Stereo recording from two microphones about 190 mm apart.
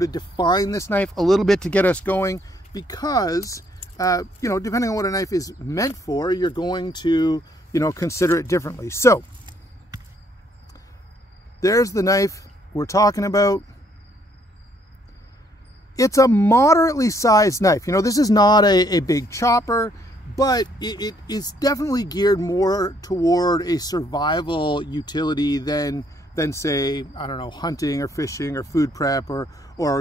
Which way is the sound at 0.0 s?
20° left (ahead or behind).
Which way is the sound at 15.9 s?
15° left (ahead or behind).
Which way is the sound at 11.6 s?
15° left (ahead or behind).